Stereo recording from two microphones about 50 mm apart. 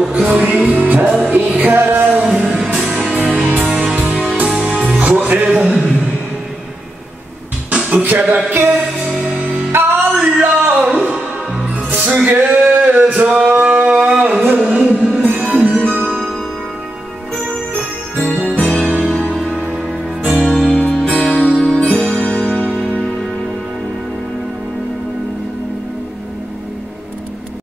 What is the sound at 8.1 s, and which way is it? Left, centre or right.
Speech, right.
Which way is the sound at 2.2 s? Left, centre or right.
Centre.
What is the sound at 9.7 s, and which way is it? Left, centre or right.
Music, right.